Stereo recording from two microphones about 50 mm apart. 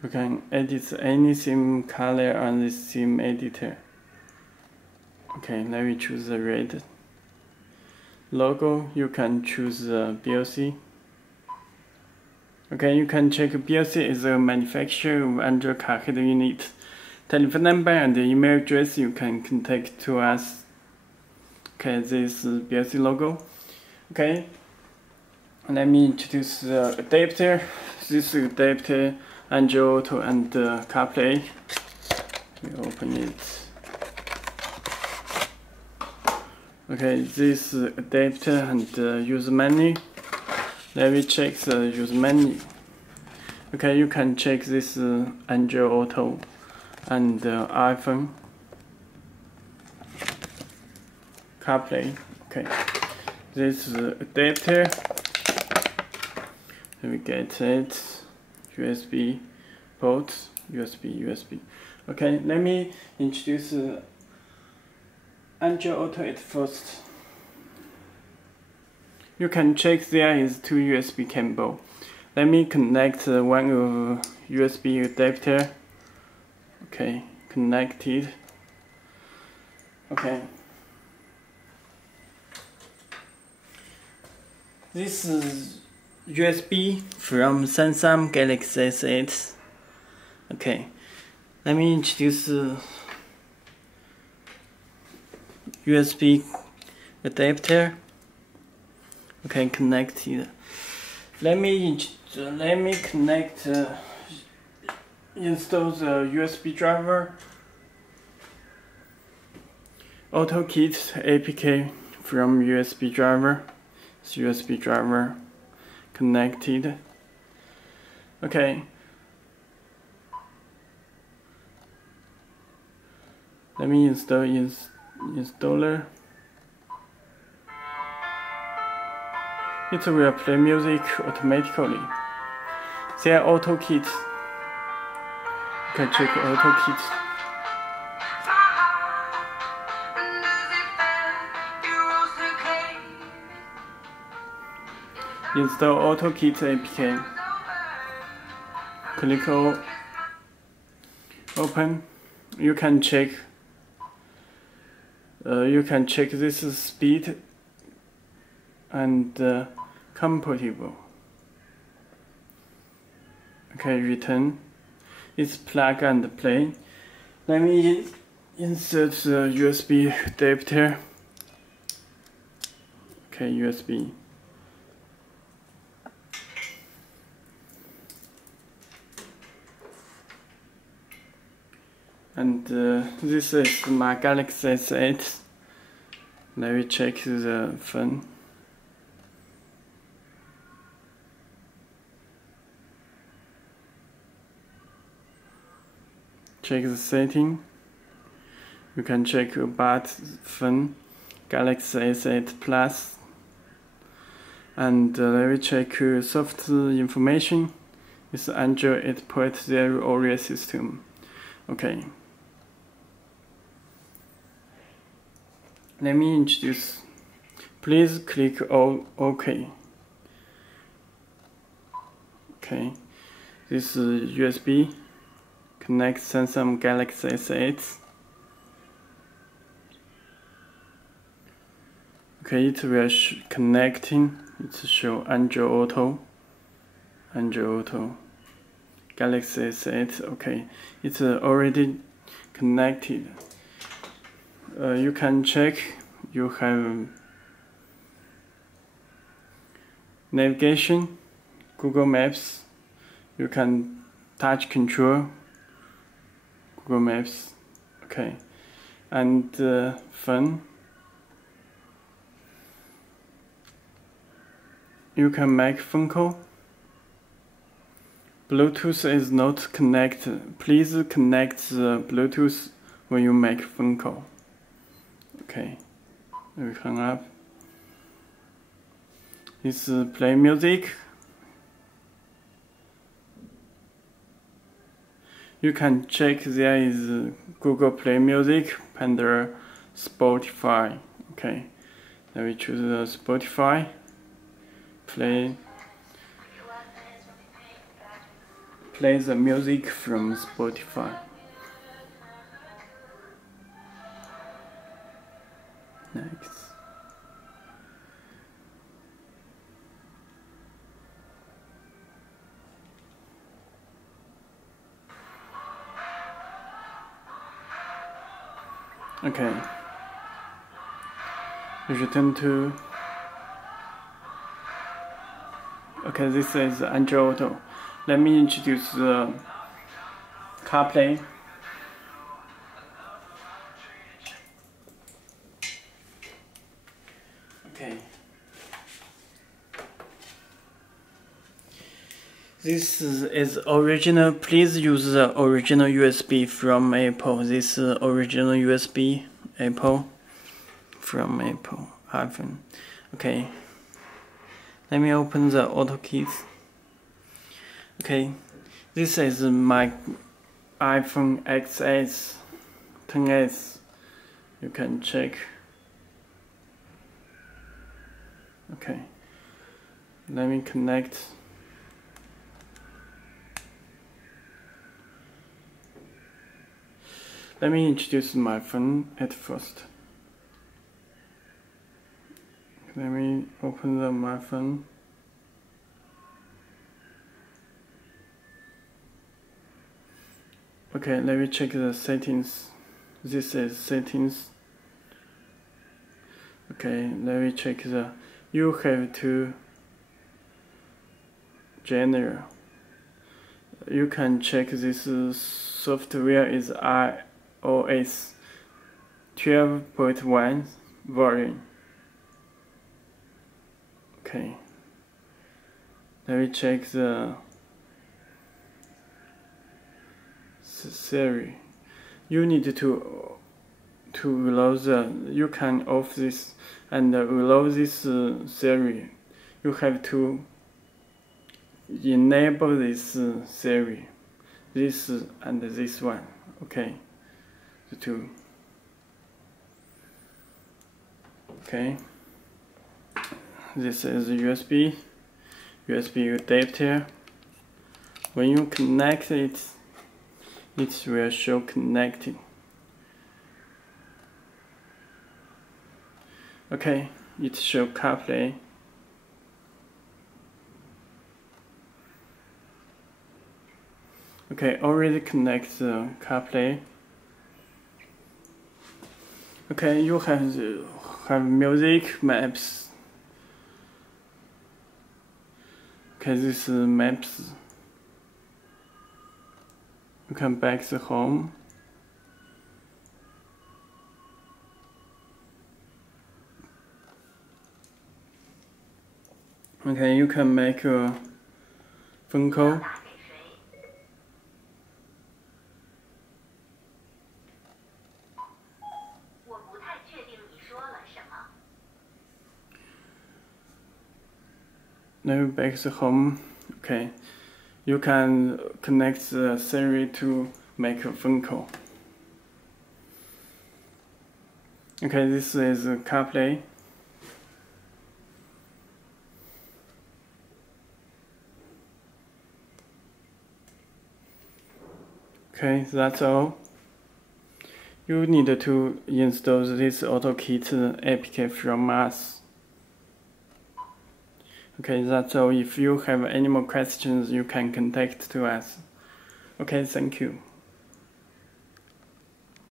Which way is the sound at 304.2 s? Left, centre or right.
Centre.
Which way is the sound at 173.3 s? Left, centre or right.
Centre.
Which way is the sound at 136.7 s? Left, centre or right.
Centre.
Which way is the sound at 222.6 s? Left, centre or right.
Centre.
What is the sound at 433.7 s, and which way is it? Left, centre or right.
Speech, centre.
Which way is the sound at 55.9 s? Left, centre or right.
Centre.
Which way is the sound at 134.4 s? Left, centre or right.
Centre.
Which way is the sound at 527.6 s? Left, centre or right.
Right.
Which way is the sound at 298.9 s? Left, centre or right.
Right.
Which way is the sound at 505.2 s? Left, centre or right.
Centre.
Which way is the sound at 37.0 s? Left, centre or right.
Centre.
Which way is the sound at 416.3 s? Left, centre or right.
Centre.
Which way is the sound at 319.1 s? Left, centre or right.
Right.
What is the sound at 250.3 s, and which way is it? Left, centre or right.
Speech, centre.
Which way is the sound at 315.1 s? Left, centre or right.
Centre.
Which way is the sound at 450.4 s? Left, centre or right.
Right.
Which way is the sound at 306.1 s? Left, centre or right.
Right.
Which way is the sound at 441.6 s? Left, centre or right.
Centre.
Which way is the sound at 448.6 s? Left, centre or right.
Centre.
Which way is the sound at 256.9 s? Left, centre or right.
Centre.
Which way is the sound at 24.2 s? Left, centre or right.
Centre.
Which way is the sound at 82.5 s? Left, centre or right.
Centre.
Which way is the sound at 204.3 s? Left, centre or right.
Right.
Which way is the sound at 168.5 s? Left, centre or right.
Centre.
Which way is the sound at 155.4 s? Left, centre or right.
Centre.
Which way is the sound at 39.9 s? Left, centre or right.
Centre.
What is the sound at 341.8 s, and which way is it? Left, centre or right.
Speech, centre.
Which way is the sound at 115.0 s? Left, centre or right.
Centre.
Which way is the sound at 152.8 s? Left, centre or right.
Right.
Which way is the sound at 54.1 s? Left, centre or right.
Centre.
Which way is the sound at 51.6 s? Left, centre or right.
Right.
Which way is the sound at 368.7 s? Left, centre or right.
Centre.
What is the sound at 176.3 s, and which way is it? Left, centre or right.
Cutlery, centre.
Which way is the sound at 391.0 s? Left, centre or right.
Centre.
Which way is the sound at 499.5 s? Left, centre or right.
Centre.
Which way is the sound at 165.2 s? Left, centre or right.
Right.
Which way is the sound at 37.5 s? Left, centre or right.
Right.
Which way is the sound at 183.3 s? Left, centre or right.
Right.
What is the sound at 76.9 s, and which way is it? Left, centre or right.
Speech, right.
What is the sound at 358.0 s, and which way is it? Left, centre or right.
Speech, centre.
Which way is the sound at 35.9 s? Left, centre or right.
Centre.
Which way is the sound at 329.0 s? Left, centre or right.
Centre.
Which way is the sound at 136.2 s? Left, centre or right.
Centre.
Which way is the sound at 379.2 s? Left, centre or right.
Right.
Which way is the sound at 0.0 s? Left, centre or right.
Centre.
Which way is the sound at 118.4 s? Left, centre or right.
Centre.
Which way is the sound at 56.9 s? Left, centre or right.
Centre.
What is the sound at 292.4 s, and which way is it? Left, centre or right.
Speech, centre.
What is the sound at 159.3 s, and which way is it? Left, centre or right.
Speech, right.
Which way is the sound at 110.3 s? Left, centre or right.
Right.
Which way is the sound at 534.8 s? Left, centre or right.
Right.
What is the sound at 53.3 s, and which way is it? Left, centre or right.
Dishes, centre.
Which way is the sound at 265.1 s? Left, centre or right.
Right.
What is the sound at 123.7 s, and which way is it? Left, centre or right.
Speech, right.